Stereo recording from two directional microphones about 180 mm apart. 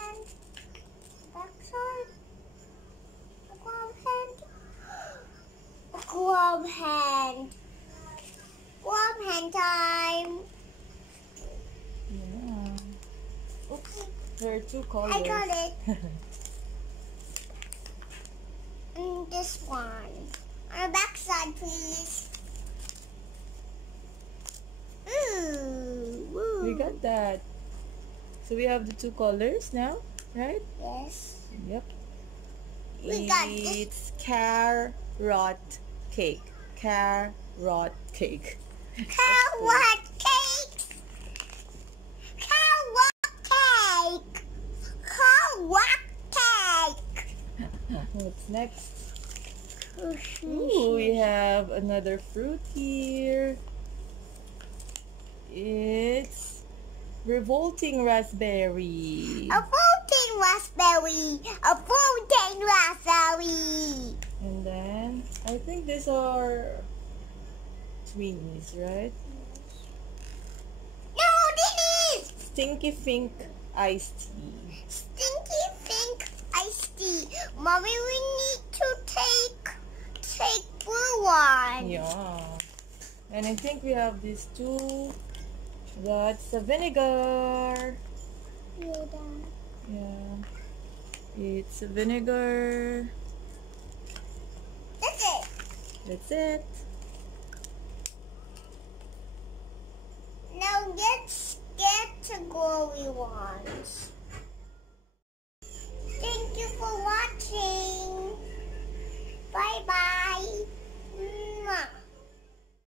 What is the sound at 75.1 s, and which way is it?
Child singing, centre (ahead or behind).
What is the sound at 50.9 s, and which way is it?
A woman's voice, 55° right (ahead or behind).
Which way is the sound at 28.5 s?
50° right (ahead or behind).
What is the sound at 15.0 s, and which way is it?
A child's voice, 10° left (ahead or behind).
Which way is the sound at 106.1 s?
10° left (ahead or behind).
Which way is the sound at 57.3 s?
40° right (ahead or behind).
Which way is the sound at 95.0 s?
15° left (ahead or behind).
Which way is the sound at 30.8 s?
10° left (ahead or behind).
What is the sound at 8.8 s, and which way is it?
Child singing, 10° left (ahead or behind).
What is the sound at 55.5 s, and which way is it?
A woman's voice, 45° right (ahead or behind).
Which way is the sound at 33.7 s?
50° right (ahead or behind).